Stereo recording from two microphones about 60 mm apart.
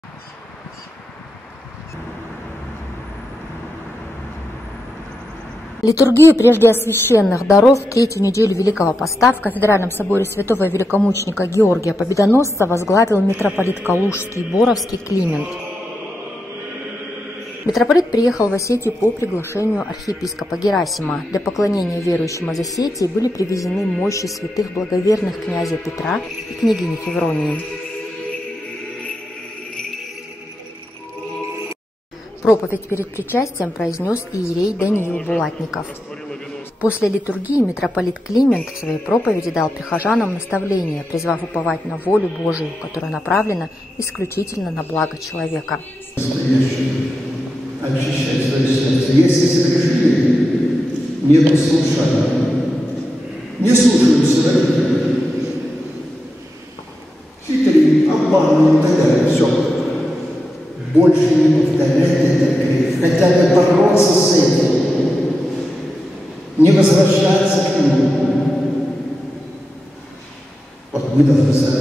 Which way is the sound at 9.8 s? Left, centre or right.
Left.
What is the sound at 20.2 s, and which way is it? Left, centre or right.
Speech, centre.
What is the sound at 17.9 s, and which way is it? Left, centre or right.
A woman's voice, left.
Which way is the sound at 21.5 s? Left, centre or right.
Left.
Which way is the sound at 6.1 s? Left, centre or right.
Left.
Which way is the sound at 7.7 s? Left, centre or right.
Left.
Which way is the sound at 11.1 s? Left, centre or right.
Left.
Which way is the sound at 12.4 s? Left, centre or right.
Left.